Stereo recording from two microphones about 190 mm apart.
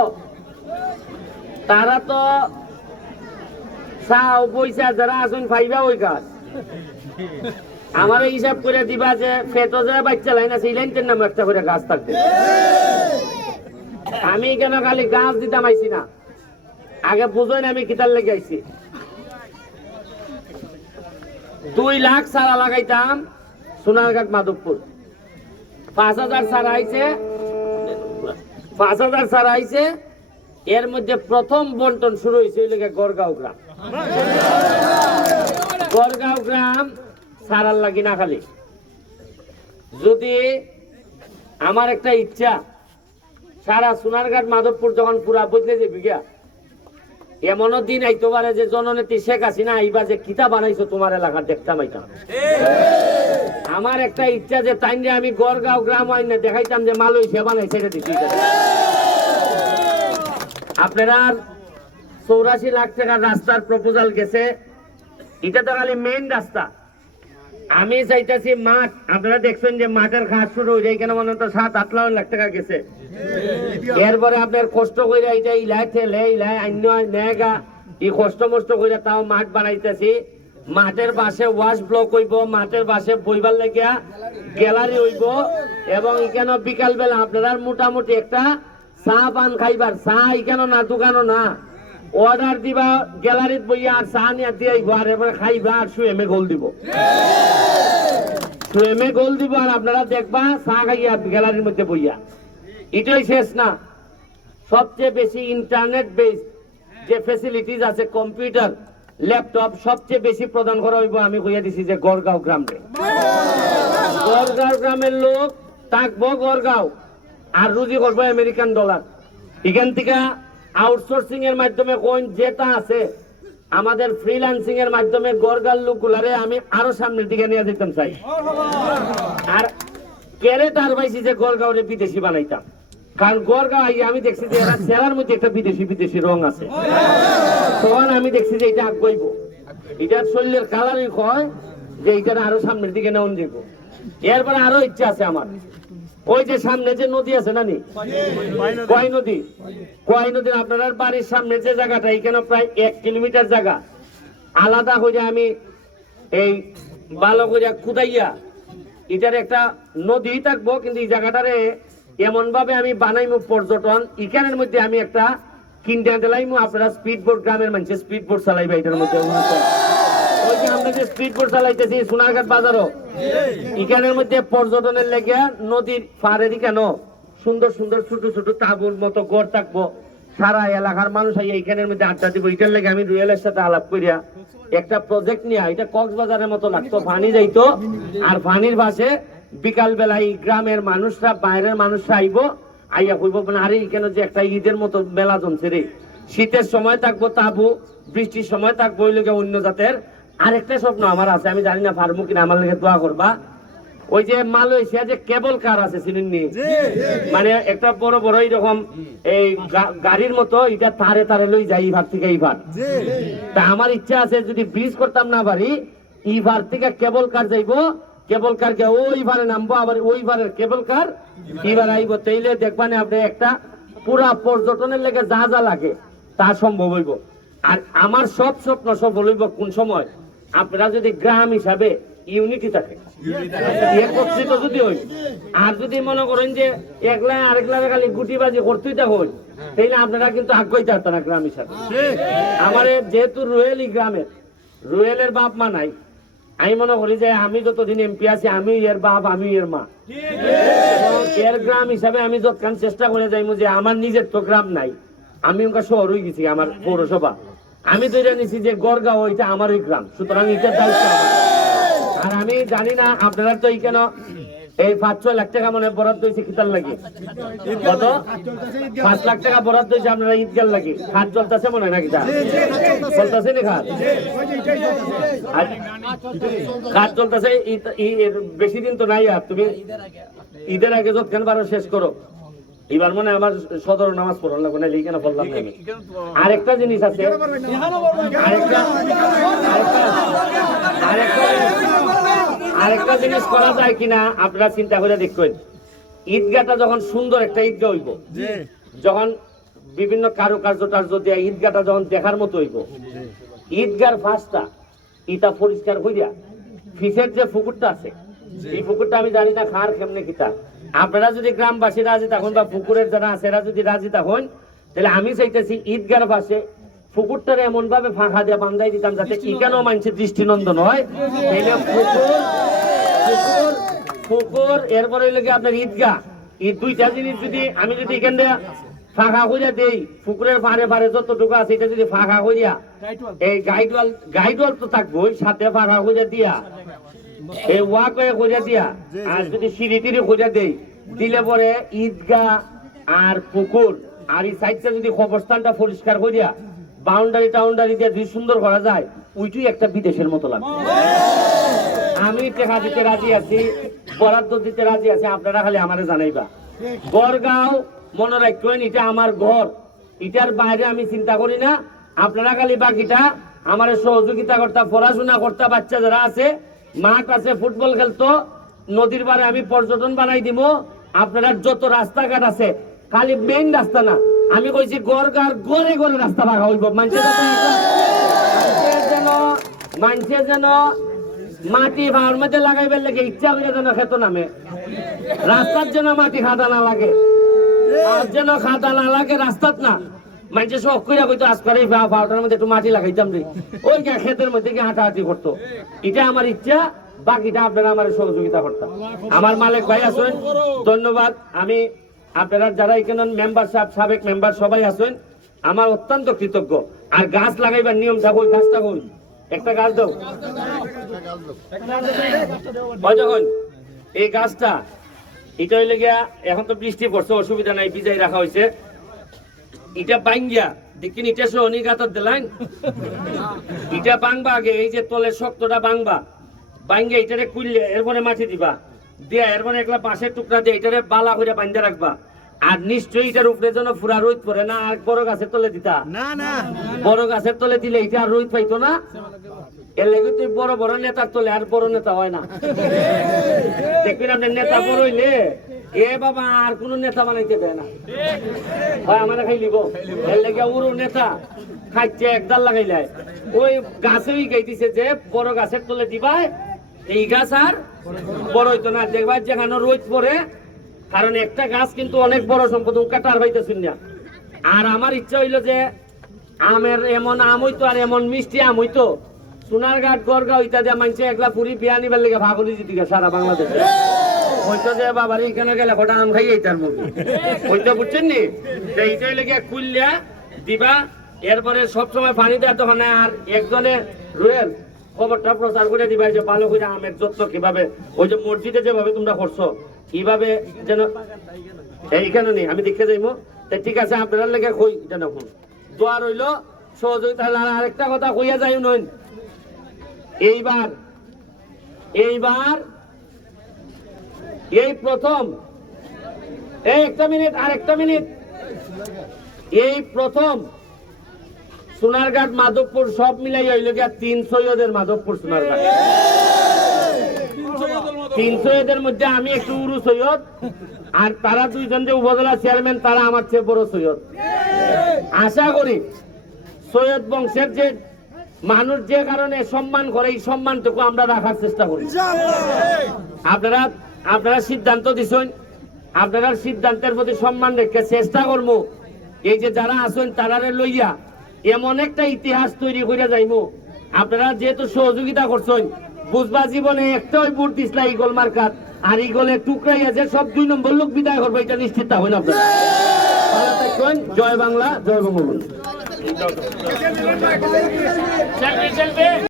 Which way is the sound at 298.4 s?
10° left (ahead or behind).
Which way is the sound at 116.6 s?
30° left (ahead or behind).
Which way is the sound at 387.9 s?
10° left (ahead or behind).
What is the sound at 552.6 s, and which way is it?
Speech, 10° left (ahead or behind).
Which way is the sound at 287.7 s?
25° left (ahead or behind).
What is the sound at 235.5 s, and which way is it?
A man's voice, 30° left (ahead or behind).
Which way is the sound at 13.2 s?
40° right (ahead or behind).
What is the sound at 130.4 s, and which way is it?
A man's voice, 30° left (ahead or behind).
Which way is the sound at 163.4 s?
25° left (ahead or behind).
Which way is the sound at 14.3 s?
25° left (ahead or behind).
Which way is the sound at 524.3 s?
50° left (ahead or behind).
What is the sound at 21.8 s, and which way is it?
Speech, 25° left (ahead or behind).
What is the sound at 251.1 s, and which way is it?
Speech, 45° left (ahead or behind).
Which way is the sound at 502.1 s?
35° left (ahead or behind).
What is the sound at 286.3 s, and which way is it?
A man's voice, 30° left (ahead or behind).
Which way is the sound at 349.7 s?
30° left (ahead or behind).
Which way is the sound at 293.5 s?
30° left (ahead or behind).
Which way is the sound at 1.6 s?
25° left (ahead or behind).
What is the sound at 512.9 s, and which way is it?
A man's voice, 30° left (ahead or behind).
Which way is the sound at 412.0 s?
45° right (ahead or behind).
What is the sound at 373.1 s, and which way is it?
A man's voice, 30° left (ahead or behind).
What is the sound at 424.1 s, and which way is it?
A man's voice, 30° left (ahead or behind).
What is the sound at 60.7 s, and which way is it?
Speech, 30° left (ahead or behind).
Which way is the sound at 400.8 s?
30° left (ahead or behind).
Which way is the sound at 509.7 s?
30° left (ahead or behind).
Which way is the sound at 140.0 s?
25° left (ahead or behind).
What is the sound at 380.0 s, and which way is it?
A man's voice, 30° left (ahead or behind).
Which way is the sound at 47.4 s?
25° left (ahead or behind).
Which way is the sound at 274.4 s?
60° right (ahead or behind).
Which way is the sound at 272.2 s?
15° left (ahead or behind).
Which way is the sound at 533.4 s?
30° left (ahead or behind).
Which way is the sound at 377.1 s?
10° left (ahead or behind).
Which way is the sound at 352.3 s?
30° left (ahead or behind).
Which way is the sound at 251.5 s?
30° left (ahead or behind).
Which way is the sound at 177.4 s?
50° right (ahead or behind).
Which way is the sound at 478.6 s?
70° right (ahead or behind).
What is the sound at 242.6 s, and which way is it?
A man's voice, 30° left (ahead or behind).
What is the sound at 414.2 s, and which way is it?
A man's voice, 25° left (ahead or behind).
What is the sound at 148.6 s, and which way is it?
A man's voice, 10° left (ahead or behind).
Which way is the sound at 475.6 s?
50° right (ahead or behind).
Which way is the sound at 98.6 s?
30° left (ahead or behind).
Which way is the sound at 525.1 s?
30° left (ahead or behind).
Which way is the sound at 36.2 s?
25° left (ahead or behind).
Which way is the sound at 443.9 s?
35° left (ahead or behind).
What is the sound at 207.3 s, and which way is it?
A man's voice, 35° left (ahead or behind).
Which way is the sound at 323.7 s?
50° left (ahead or behind).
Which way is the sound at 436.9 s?
30° left (ahead or behind).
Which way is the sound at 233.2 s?
15° left (ahead or behind).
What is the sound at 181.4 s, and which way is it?
A man's voice, 35° right (ahead or behind).